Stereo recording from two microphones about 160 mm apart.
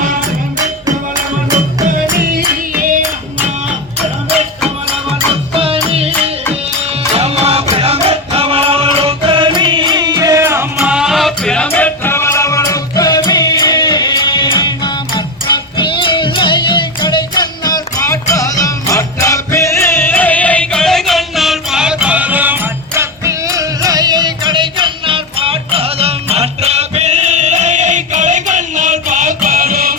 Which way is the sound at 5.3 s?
35° right (ahead or behind).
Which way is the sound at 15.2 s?
25° left (ahead or behind).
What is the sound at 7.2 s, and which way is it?
Music, 40° right (ahead or behind).